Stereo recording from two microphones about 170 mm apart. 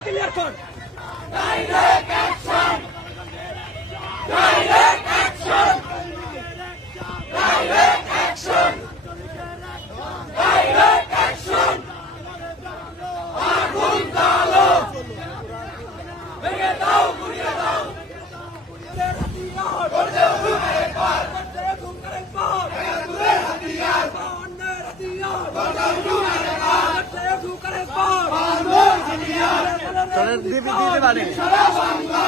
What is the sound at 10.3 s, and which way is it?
Battle cry, centre (ahead or behind).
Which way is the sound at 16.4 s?
Centre (ahead or behind).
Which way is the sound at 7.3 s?
Centre (ahead or behind).